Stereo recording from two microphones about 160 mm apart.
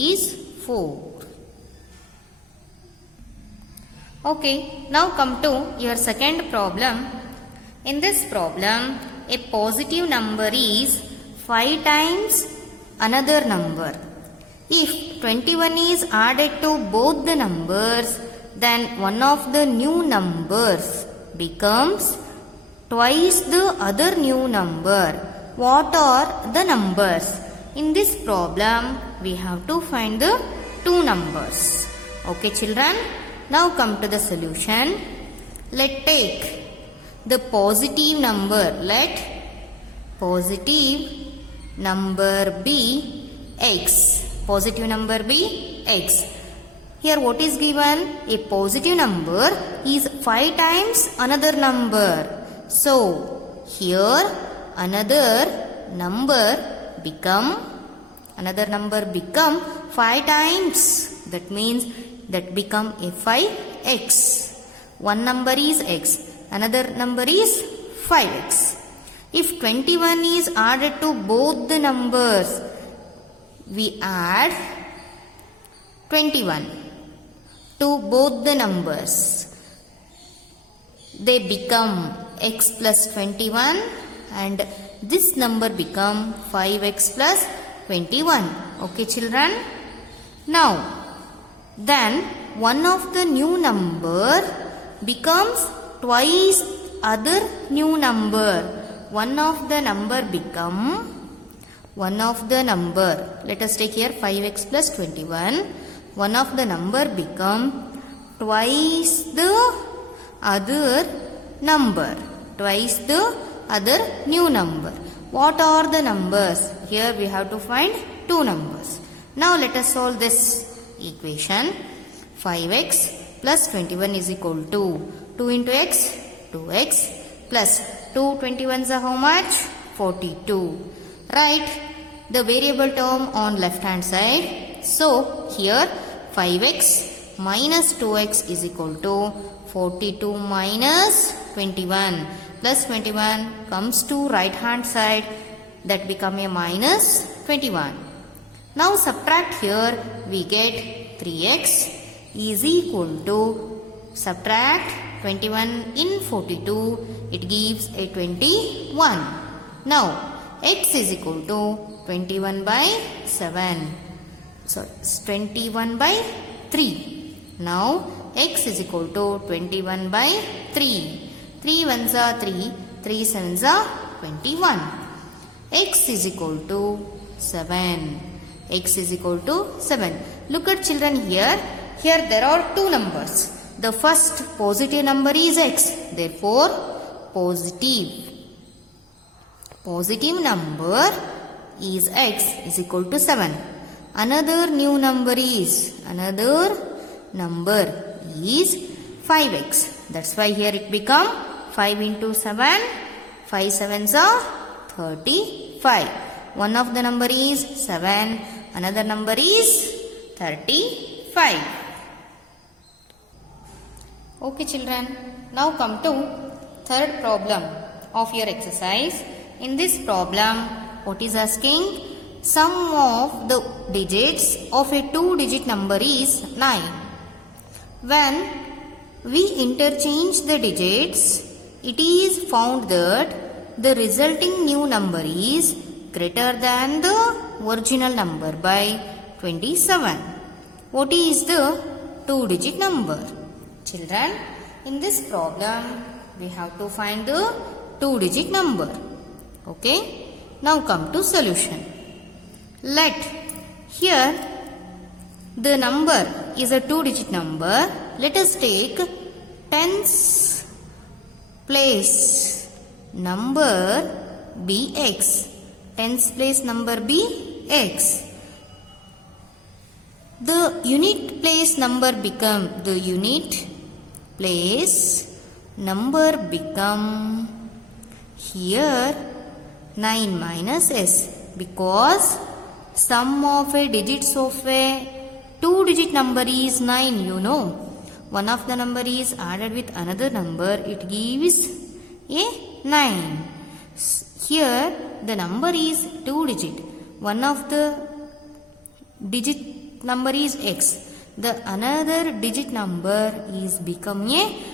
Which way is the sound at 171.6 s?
20° left (ahead or behind).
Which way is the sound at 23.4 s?
10° left (ahead or behind).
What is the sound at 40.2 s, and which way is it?
A woman's voice, 20° left (ahead or behind).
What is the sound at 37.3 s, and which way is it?
A woman's voice, 20° left (ahead or behind).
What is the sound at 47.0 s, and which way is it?
A woman's voice, 20° left (ahead or behind).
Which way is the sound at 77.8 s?
20° left (ahead or behind).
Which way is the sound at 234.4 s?
15° left (ahead or behind).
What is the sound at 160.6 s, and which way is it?
A woman's voice, 25° left (ahead or behind).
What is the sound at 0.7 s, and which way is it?
A woman's voice, 25° left (ahead or behind).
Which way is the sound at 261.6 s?
20° left (ahead or behind).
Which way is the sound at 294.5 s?
15° left (ahead or behind).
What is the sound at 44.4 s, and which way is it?
A woman's voice, 20° left (ahead or behind).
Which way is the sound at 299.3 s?
15° left (ahead or behind).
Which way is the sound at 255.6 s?
10° left (ahead or behind).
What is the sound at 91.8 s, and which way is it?
A woman's voice, 10° left (ahead or behind).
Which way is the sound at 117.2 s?
15° left (ahead or behind).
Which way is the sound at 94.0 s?
20° left (ahead or behind).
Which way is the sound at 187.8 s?
25° left (ahead or behind).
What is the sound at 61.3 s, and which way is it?
A woman's voice, 10° left (ahead or behind).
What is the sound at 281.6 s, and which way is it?
A woman's voice, 15° left (ahead or behind).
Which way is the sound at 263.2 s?
15° left (ahead or behind).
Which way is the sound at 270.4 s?
20° left (ahead or behind).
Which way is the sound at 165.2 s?
15° left (ahead or behind).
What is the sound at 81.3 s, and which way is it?
A woman's voice, 20° left (ahead or behind).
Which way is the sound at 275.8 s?
20° left (ahead or behind).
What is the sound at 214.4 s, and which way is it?
A woman's voice, 15° left (ahead or behind).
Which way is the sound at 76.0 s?
20° left (ahead or behind).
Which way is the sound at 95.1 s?
15° left (ahead or behind).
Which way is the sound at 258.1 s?
20° left (ahead or behind).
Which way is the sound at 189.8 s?
20° left (ahead or behind).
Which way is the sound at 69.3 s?
15° left (ahead or behind).